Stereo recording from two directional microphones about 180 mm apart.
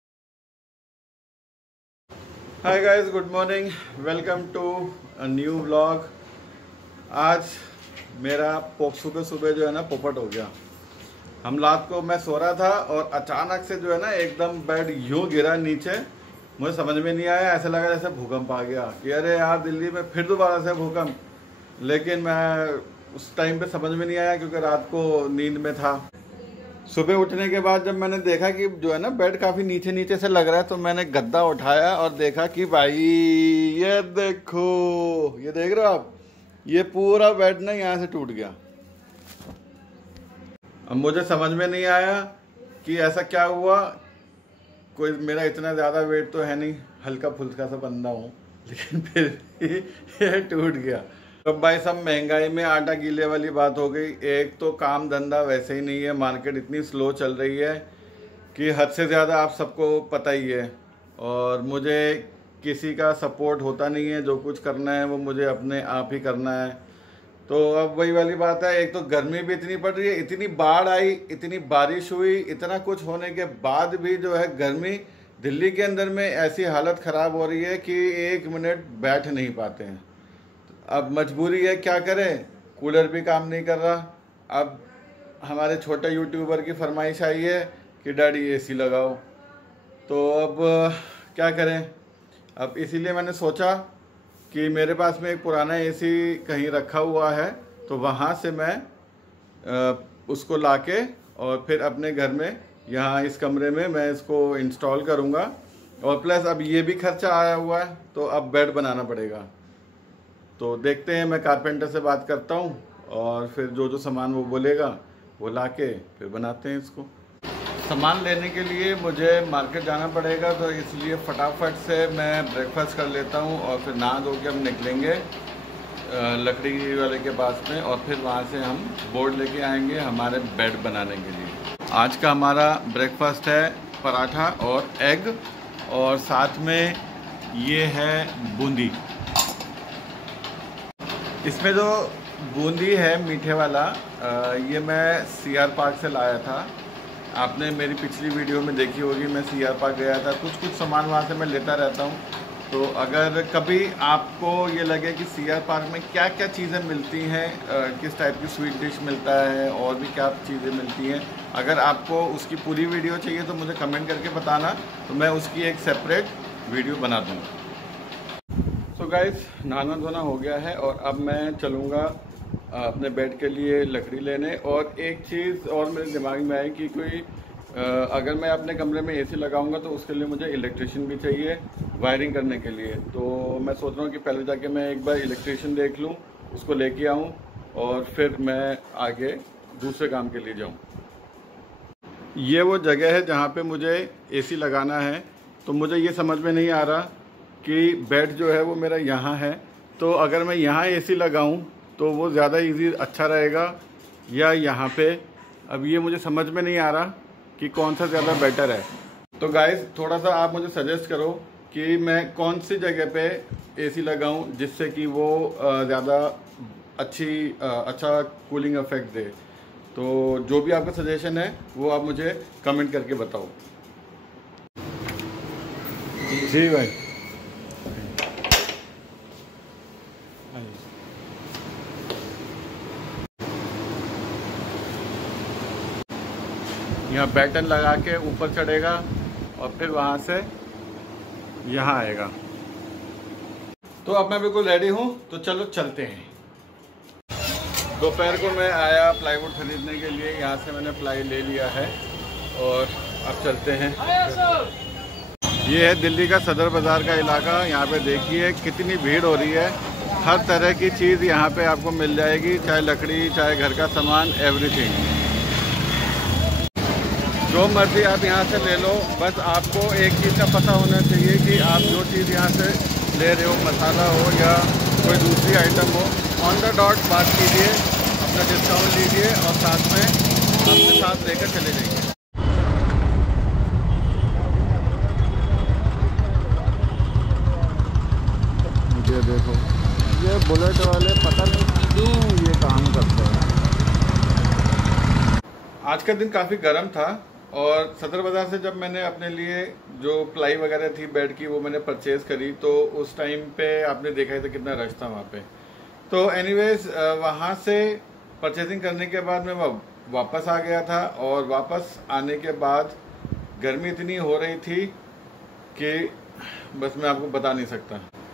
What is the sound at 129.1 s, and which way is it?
Speech, centre (ahead or behind).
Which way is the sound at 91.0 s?
5° right (ahead or behind).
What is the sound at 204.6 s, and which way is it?
Speech, 5° right (ahead or behind).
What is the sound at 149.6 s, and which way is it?
Speech, centre (ahead or behind).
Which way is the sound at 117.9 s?
5° right (ahead or behind).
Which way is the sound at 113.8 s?
Centre (ahead or behind).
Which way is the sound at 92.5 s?
Centre (ahead or behind).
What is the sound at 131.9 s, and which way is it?
Speech, 5° right (ahead or behind).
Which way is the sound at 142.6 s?
10° right (ahead or behind).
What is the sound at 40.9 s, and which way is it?
Speech, 5° right (ahead or behind).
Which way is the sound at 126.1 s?
5° right (ahead or behind).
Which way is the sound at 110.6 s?
Centre (ahead or behind).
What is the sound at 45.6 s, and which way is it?
Speech, centre (ahead or behind).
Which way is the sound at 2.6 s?
5° right (ahead or behind).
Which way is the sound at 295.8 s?
5° right (ahead or behind).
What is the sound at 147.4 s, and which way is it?
Speech, 5° right (ahead or behind).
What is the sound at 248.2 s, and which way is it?
A man's voice, centre (ahead or behind).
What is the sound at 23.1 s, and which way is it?
A man's voice, 5° right (ahead or behind).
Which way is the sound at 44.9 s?
Centre (ahead or behind).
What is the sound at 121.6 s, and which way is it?
Speech, centre (ahead or behind).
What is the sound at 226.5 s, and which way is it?
Speech, 20° right (ahead or behind).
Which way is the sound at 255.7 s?
Centre (ahead or behind).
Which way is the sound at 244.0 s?
Centre (ahead or behind).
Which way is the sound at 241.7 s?
10° right (ahead or behind).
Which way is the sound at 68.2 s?
5° right (ahead or behind).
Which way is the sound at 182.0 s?
5° right (ahead or behind).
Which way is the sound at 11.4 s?
5° right (ahead or behind).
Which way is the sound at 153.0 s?
5° right (ahead or behind).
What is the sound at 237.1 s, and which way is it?
A man's voice, 5° right (ahead or behind).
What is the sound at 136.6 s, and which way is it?
Speech, 5° right (ahead or behind).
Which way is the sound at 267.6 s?
5° right (ahead or behind).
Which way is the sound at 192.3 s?
5° right (ahead or behind).